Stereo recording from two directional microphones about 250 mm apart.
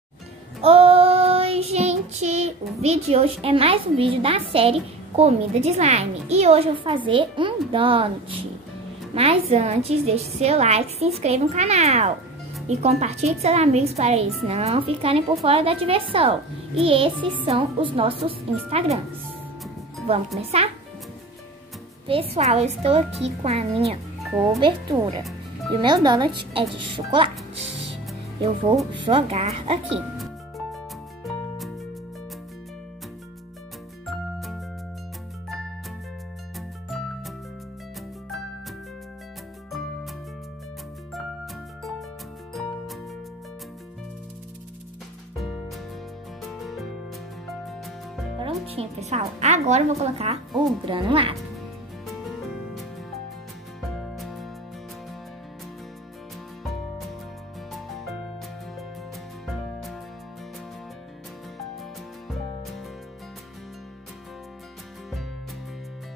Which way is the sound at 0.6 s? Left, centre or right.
Right.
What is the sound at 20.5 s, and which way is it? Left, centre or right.
Child singing, right.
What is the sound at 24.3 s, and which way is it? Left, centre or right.
A woman's voice, centre.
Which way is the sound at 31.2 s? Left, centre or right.
Centre.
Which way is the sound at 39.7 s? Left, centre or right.
Centre.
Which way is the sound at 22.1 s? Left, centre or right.
Right.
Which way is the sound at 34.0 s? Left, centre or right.
Centre.